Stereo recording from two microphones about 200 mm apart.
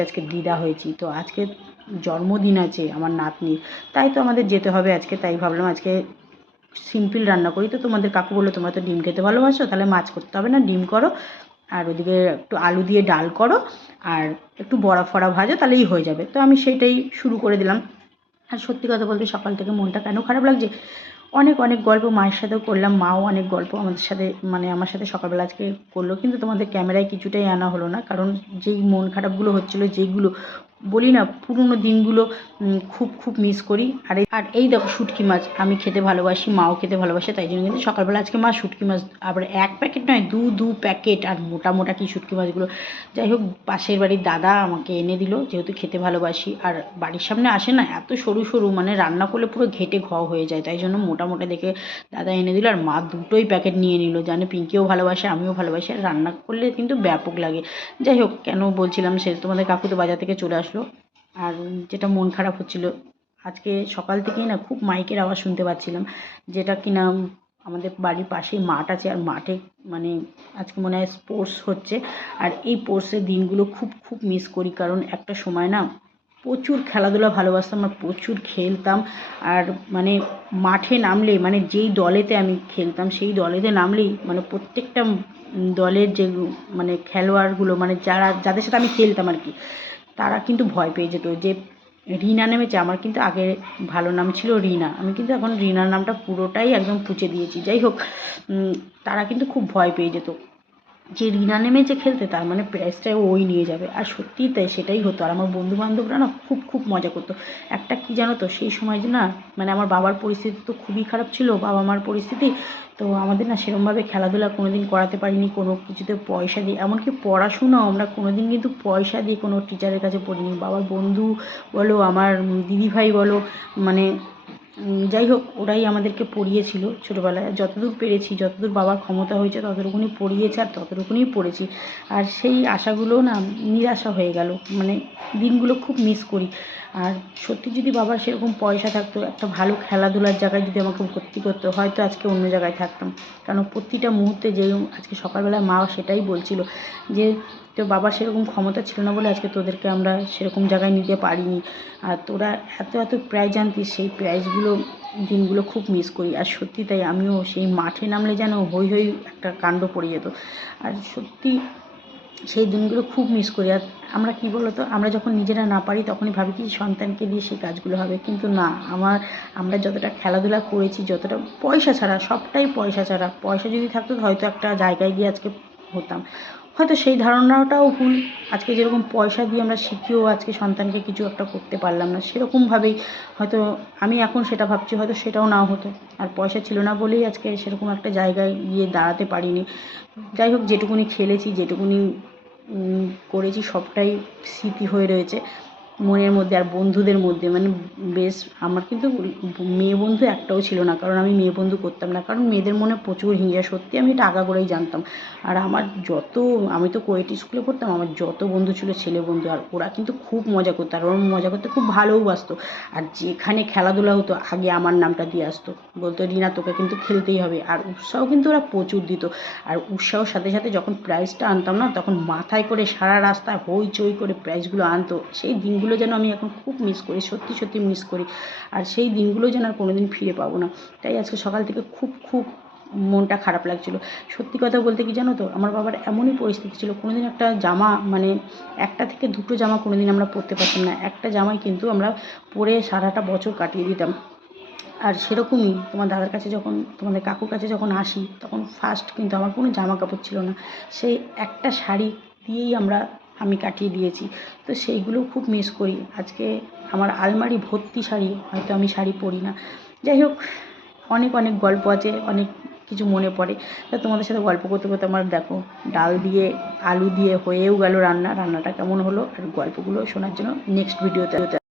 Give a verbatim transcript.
আজকে দিদা হয়েছি, তো আজকে জন্মদিন আছে আমার নাতনির, তাই তো আমাদের যেতে হবে আজকে। তাই ভাবলাম আজকে সিম্পল রান্না করি। তো তোমাদের কাকু বললো তোমরা তো ডিম খেতে ভালোবাসো, তাহলে মাছ করতে হবে না, ডিম করো, আর ওদিকে একটু আলু দিয়ে ডাল করো, আর একটু বড়া ফড়া ভাজো, তাহলেই হয়ে যাবে। তো আমি সেইটাই শুরু করে দিলাম। আর সত্যি কথা বলতে সকাল থেকে মনটা কেন খারাপ লাগছে, অনেক অনেক গল্প মায়ের সাথেও করলাম, মাও অনেক গল্প আমাদের সাথে মানে আমার সাথে সকালবেলা আজকে করলো, কিন্তু তোমাদের ক্যামেরায় কিছুটাই আনা হলো না, কারণ যেই মন খারাপগুলো হচ্ছিলো, যেইগুলো বলি না পুরনো দিনগুলো খুব খুব মিস করি। আর আর এই দেখো শুটকি মাছ আমি খেতে ভালোবাসি, মাও খেতে ভালোবাসে, তাই জন্য কিন্তু সকালবেলা আজকে মা শুটকি মাছ, আবার এক প্যাকেট নয় দু দু প্যাকেট, আর মোটা মোটা কি শুটকি মাছগুলো, যাই হোক পাশের বাড়ির দাদা আমাকে এনে দিল, যেহেতু খেতে ভালোবাসি। আর বাড়ির সামনে আসে না, এত সরু সরু মানে রান্না করলে পুরো ঘেটে ঘ হয়ে যায়, তাই জন্য মোটা মোটা দেখে দাদা এনে দিল। আর মা দুটোই প্যাকেট নিয়ে নিল, জানে পিঙ্কিও ভালোবাসে আমিও ভালোবাসি, আর রান্না করলে কিন্তু ব্যাপক লাগে। যাই হোক কেন বলছিলাম সে, তোমাদের কাকু তো বাজার থেকে চলে আসলো, আর যেটা মন খারাপ হচ্ছিল আজকে সকাল থেকেই না খুব মাইকের আওয়াজ শুনতে পাচ্ছিলাম, যেটা কিনা আমাদের বাড়ির পাশেই মাঠ আছে, আর মাঠে মানে আজকে মনে হয় স্পোর্টস হচ্ছে। আর এই স্পোর্টসের দিনগুলো খুব খুব মিস করি, কারণ একটা সময় না প্রচুর খেলাধুলা ভালোবাসতাম, আর প্রচুর খেলতাম, আর মানে মাঠে নামলে মানে যেই দলেতে আমি খেলতাম সেই দলেতে নামলেই মানে প্রত্যেকটা দলের যে মানে খেলোয়াড়গুলো মানে যারা যাদের সাথে আমি খেলতাম আর কি, তারা কিন্তু ভয় পেয়ে যেত যে রিনা নেমেছে। আমার কিন্তু আগে ভালো নাম ছিল রিনা, আমি কিন্তু এখন রিনার নামটা পুরোটাই একদম পুঁছে দিয়েছি। যাই হোক তারা কিন্তু খুব ভয় পেয়ে যেত যে রিনা নেমেছে খেলতে, তার মানে প্রাইজটাই ওই নিয়ে যাবে। আর সত্যিই তাই, সেটাই হতো। আর আমার বন্ধুবান্ধবরা না খুব খুব মজা করতো। একটা কি জানো তো, সেই সময় যে না মানে আমার বাবার পরিস্থিতি তো খুবই খারাপ ছিল, বাবা মার পরিস্থিতি, তো আমাদের না সেরকমভাবে খেলাধুলা কোনো দিন করাতে পারিনি, কোনো কিছুতে পয়সা দিয়ে, এমনকি পড়াশোনাও আমরা কোনো দিন কিন্তু পয়সা দিয়ে কোনো টিচারের কাছে পড়িনি। বাবার বন্ধু বলো, আমার দিদিভাই বলো, মানে যাই হোক ওরাই আমাদেরকে পড়িয়েছিল ছোটোবেলায়, যতদূর পেরেছি, যতদূর বাবার ক্ষমতা হয়েছে ততটুকুনি পড়িয়েছে, আর ততটুকুনি পড়েছি। আর সেই আশাগুলো না নিরাশা হয়ে গেল, মানে দিনগুলো খুব মিস করি। আর সত্যি যদি বাবার সেরকম পয়সা থাকতো, একটা ভালো খেলাধুলার জায়গায় যদি আমাকে ভর্তি করতো, হয়তো আজকে অন্য জায়গায় থাকতাম। কারণ প্রতিটা মুহূর্তে যে আজকে সকালবেলায় মা সেটাই বলছিল যে তো বাবার সেরকম ক্ষমতা ছিল না বলে আজকে তোদেরকে আমরা সেরকম জায়গায় নিতে পারিনি, আর তোরা এত এত প্রাইজ আনতিস, সেই প্রাইজগুলো দিনগুলো খুব মিস করি। আর সত্যি তাই, আমিও সেই মাঠে নামলে যেন হই হই একটা কাণ্ড পড়ে যেত। আর সত্যি সেই দিনগুলো খুব মিস করি। আর আমরা কি বলো তো, আমরা যখন নিজেরা না পারি তখনই ভাবি কি সন্তানকে দিয়ে সেই কাজগুলো হবে, কিন্তু না, আমার আমরা যতটা খেলাধুলা করেছি, যতটা পয়সা ছাড়া, সবটাই পয়সা ছাড়া, পয়সা যদি থাকতো হয়তো একটা জায়গায় গিয়ে আজকে হতাম, হয়তো সেই ধারণাটাও ভুল। আজকে যেরকম পয়সা দিয়ে আমরা শিখিয়েও আজকে সন্তানকে কিছু একটা করতে পারলাম না, সেরকমভাবেই হয়তো আমি এখন সেটা ভাবছি, হয়তো সেটাও না হতো। আর পয়সা ছিল না বলেই আজকে সেরকম একটা জায়গায় গিয়ে দাঁড়াতে পারিনি। যাই হোক যেটুকুনি খেলেছি, যেটুকুনি করেছি সবটাই স্মৃতি হয়ে রয়েছে মনের মধ্যে। আর বন্ধুদের মধ্যে মানে বেশ, আমার কিন্তু মেয়ে বন্ধু একটাও ছিল না, কারণ আমি মেয়ে বন্ধু করতাম না, কারণ মেয়েদের মনে প্রচুর হিংসা, সত্যি আমি এটা আগা করেই জানতাম। আর আমার যত, আমি তো কোয়েটি স্কুলে পড়তাম, আমার যত বন্ধু ছিল ছেলে বন্ধু, আর ওরা কিন্তু খুব মজা করতো, আর ওরা মজা করতে খুব ভালোবাসতো। আর যেখানে খেলাধুলা হতো আগে আমার নামটা দিয়ে আসতো, বলতো রিনা তোকে কিন্তু খেলতেই হবে। আর উৎসাহ কিন্তু ওরা প্রচুর দিত। আর উৎসাহর সাথে সাথে যখন প্রাইজটা আনতাম না, তখন মাথায় করে সারা রাস্তা হইচই করে প্রাইজগুলো আনতো। সেই দিনগুলো যেন আমি এখন খুব মিস করি, সত্যি সত্যি মিস করি। আর সেই দিনগুলো যেন আর কোনোদিন ফিরে পাবো না। তাই আজকে সকাল থেকে খুব খুব মনটা খারাপ লাগছিল। সত্যি কথা বলতে কি জানো তো, আমার বাবার এমনই পরিস্থিতি ছিল, কোনোদিন একটা জামা মানে একটা থেকে দুটো জামা কোনোদিন আমরা পরতে পারতাম না, একটা জামাই কিন্তু আমরা পরে সারাটা বছর কাটিয়ে দিতাম। আর সেরকমই তোমার দাদার কাছে যখন, তোমাদের কাকুর কাছে যখন আসি, তখন ফার্স্ট কিন্তু আমার কোনো জামা কাপড় ছিল না, সেই একটা শাড়ি দিয়েই আমরা আমি কাটিয়ে দিয়েছি। তো সেইগুলো খুব মিস করি। আজকে আমার আলমারি ভর্তি শাড়ি, হয়তো আমি শাড়ি পরি না। যাই হোক অনেক অনেক গল্প আছে, অনেক কিছু মনে পড়ে। তা তোমাদের সাথে গল্প করতে করতে আমার দেখো ডাল দিয়ে আলু দিয়ে হয়েও গেল রান্না। রান্নাটা কেমন হলো আর গল্পগুলো শোনার জন্য নেক্সট ভিডিওতে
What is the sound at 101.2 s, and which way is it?
Speech, 5° right (ahead or behind).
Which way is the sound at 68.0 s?
10° right (ahead or behind).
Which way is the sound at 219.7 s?
15° right (ahead or behind).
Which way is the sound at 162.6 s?
15° right (ahead or behind).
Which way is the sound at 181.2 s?
15° right (ahead or behind).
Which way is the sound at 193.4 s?
15° right (ahead or behind).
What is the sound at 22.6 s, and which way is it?
A woman's voice, 15° right (ahead or behind).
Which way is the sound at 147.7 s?
15° right (ahead or behind).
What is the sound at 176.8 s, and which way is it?
Speech, 15° right (ahead or behind).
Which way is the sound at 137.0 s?
10° right (ahead or behind).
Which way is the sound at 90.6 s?
10° right (ahead or behind).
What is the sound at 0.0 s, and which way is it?
Speech, 10° right (ahead or behind).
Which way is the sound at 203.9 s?
15° right (ahead or behind).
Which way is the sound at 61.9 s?
5° right (ahead or behind).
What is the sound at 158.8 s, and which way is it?
Speech, 15° right (ahead or behind).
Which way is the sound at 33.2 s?
15° right (ahead or behind).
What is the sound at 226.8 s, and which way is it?
Speech, 20° right (ahead or behind).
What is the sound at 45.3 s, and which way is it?
Speech, 5° right (ahead or behind).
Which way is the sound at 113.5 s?
10° right (ahead or behind).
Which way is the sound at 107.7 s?
10° right (ahead or behind).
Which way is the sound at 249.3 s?
15° right (ahead or behind).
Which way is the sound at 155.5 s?
15° right (ahead or behind).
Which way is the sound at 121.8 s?
10° right (ahead or behind).